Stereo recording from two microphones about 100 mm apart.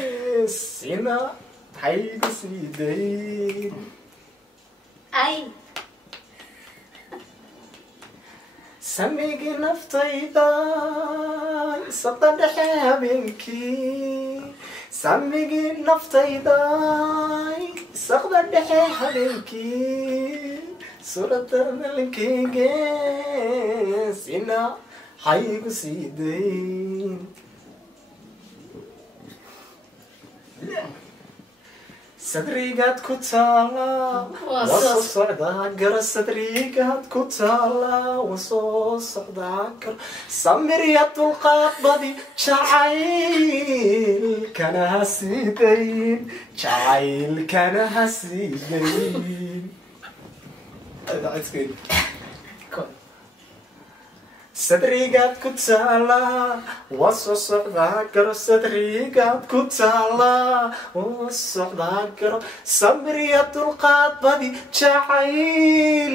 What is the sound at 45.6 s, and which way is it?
Speech, 10° right (ahead or behind).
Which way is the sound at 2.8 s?
5° right (ahead or behind).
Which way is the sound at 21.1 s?
Centre (ahead or behind).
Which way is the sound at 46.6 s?
15° left (ahead or behind).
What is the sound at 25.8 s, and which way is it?
Speech, 5° right (ahead or behind).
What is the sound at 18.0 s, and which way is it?
Speech, 5° right (ahead or behind).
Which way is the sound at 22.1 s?
Centre (ahead or behind).